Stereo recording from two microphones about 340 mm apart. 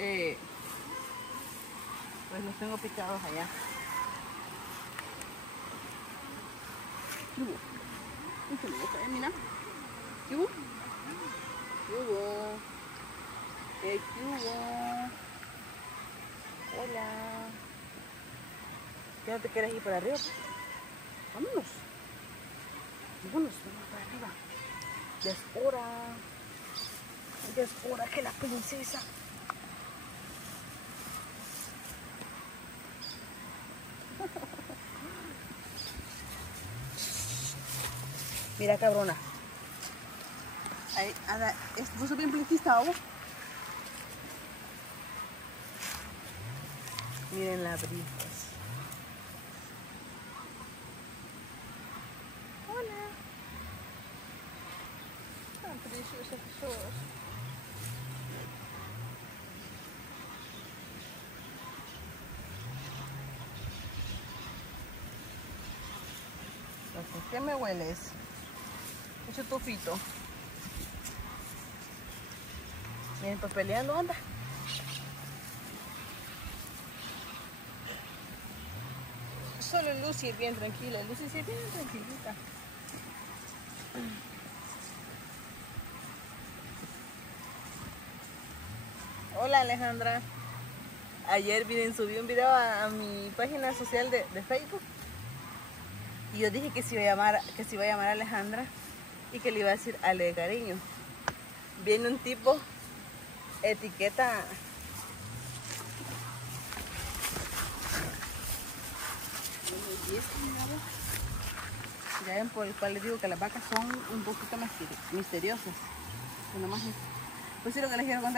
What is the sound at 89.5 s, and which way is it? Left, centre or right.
Speech, centre.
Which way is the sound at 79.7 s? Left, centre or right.
Right.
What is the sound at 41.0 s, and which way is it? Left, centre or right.
Speech, centre.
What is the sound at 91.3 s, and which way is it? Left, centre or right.
Speech, centre.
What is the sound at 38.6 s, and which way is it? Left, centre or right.
Speech, centre.